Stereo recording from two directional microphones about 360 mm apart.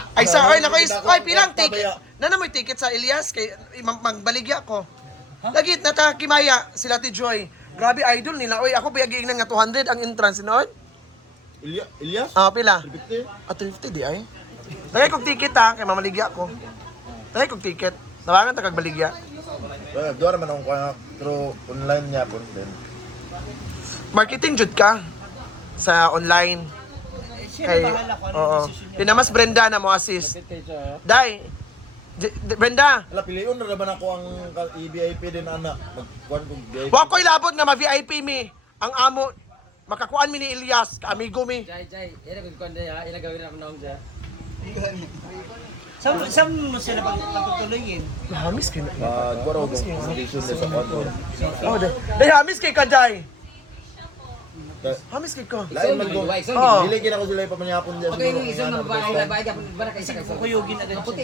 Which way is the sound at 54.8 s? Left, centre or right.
Centre.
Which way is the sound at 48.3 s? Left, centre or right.
Centre.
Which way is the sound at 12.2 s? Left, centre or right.
Centre.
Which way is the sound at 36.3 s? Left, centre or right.
Centre.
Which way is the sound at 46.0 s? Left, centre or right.
Right.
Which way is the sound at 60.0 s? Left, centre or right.
Right.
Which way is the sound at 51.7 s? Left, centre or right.
Centre.